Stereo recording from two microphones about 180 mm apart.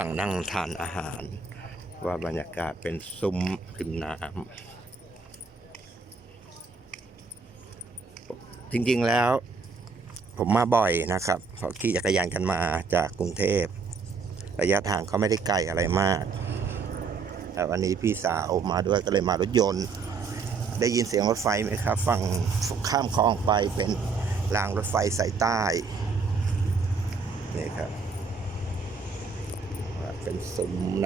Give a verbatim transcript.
งนั่งทานอาหารว่าบรรยากาศเป็นซุ้มริมน้ำจริงๆแล้วผมมาบ่อยนะครับเพราะขี่จักรยานกันมาจากกรุงเทพระยะทางก็ไม่ได้ไกลอะไรมากแต่วันนี้พี่สาวมาด้วยก็เลยมารถยนต์ได้ยินเสียงรถไฟไหมครับฝั่งข้ามคลองไปเป็นรางรถไฟสายใต้นี่ครับเป็นซุ้ม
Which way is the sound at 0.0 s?
10° right (ahead or behind).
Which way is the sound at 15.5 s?
15° right (ahead or behind).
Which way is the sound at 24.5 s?
15° right (ahead or behind).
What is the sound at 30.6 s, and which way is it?
Speech, 20° right (ahead or behind).